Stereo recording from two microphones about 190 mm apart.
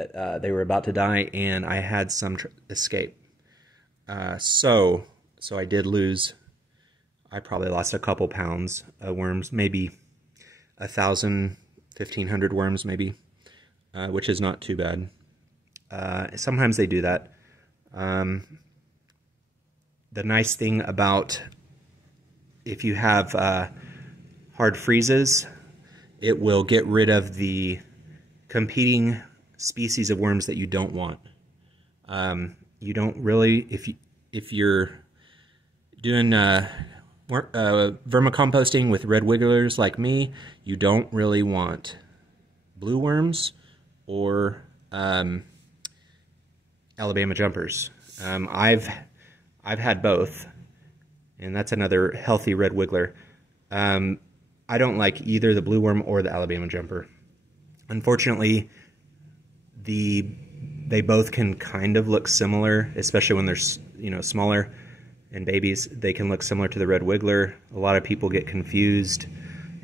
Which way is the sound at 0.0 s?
5° left (ahead or behind).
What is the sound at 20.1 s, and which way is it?
Speech, 15° right (ahead or behind).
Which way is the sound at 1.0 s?
10° right (ahead or behind).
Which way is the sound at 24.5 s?
15° right (ahead or behind).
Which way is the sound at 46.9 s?
15° right (ahead or behind).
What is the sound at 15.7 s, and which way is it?
Speech, 15° right (ahead or behind).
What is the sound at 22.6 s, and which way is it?
Speech, 15° right (ahead or behind).